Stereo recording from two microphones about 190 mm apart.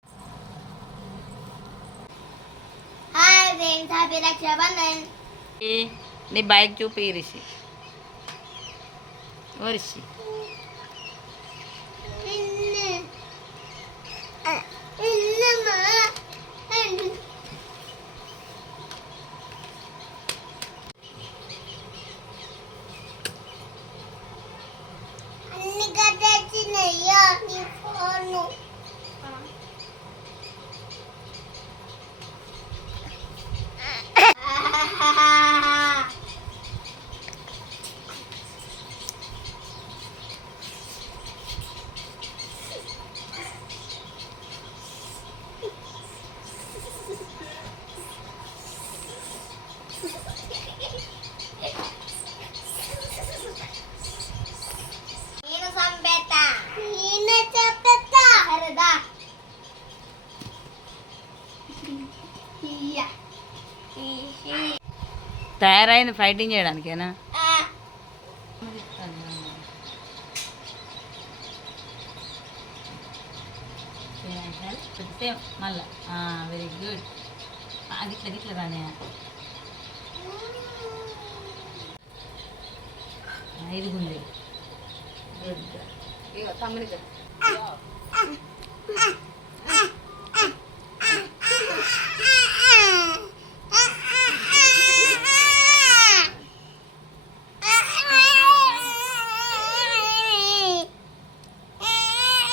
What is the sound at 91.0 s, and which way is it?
Baby laughter, 15° right (ahead or behind).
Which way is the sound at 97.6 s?
5° right (ahead or behind).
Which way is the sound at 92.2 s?
5° right (ahead or behind).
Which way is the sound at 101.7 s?
15° right (ahead or behind).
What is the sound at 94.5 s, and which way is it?
Baby cry, 10° right (ahead or behind).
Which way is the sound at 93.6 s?
15° right (ahead or behind).